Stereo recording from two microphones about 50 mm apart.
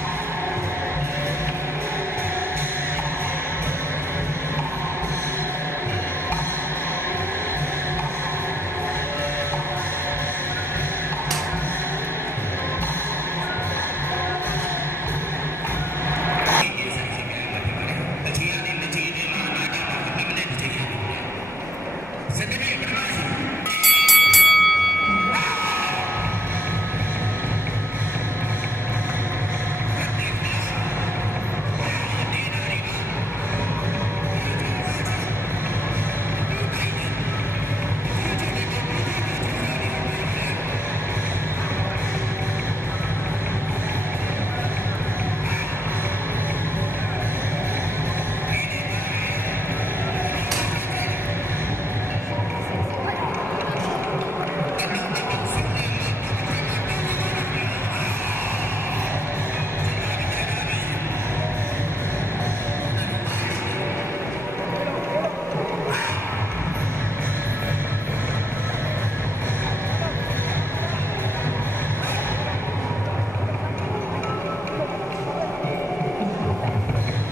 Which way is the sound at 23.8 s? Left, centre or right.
Centre.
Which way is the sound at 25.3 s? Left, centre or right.
Right.